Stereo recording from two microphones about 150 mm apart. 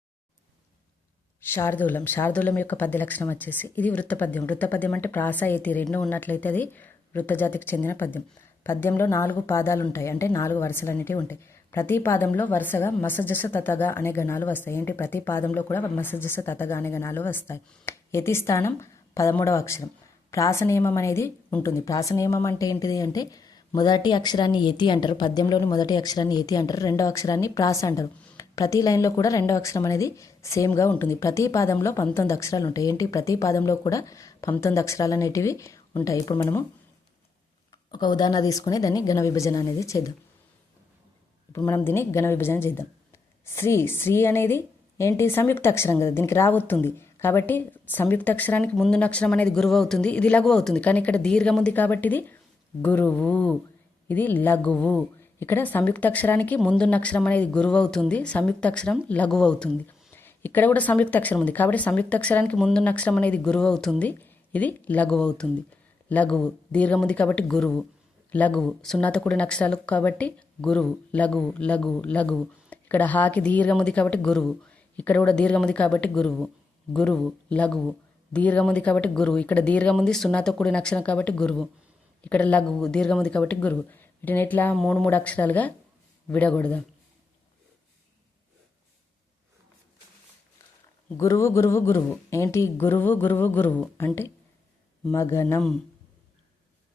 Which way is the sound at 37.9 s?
30° left (ahead or behind).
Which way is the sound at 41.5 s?
15° left (ahead or behind).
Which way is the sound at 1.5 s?
15° left (ahead or behind).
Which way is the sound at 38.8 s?
25° left (ahead or behind).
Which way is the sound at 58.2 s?
5° left (ahead or behind).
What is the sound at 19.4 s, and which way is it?
A woman's voice, 20° left (ahead or behind).